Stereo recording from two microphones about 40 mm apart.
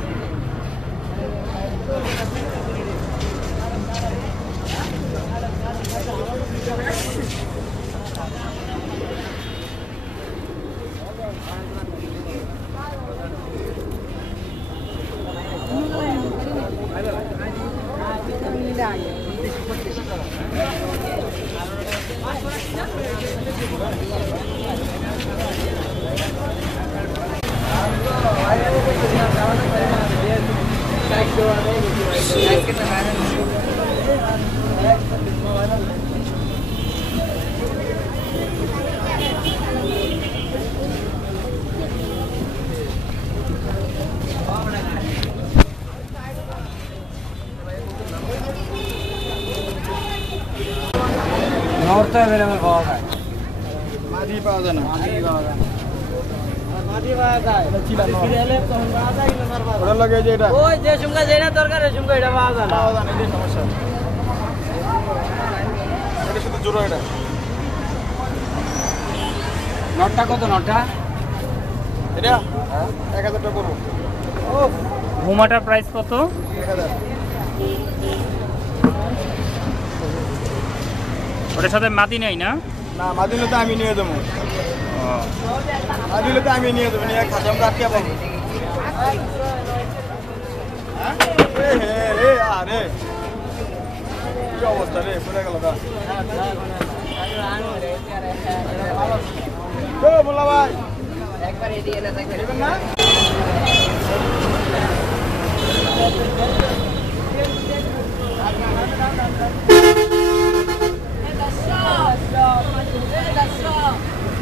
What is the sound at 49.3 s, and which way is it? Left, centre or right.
Vehicle, centre.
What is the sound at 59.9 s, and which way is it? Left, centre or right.
Speech, right.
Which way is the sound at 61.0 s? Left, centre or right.
Centre.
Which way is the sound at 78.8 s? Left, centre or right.
Right.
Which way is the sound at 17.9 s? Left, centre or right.
Right.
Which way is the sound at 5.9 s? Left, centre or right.
Centre.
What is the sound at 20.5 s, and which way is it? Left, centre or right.
Vehicle, right.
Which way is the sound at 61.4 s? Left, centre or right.
Right.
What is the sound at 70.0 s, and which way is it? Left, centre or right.
Speech, centre.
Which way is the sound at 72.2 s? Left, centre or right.
Right.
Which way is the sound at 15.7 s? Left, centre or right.
Right.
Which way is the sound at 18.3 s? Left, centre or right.
Right.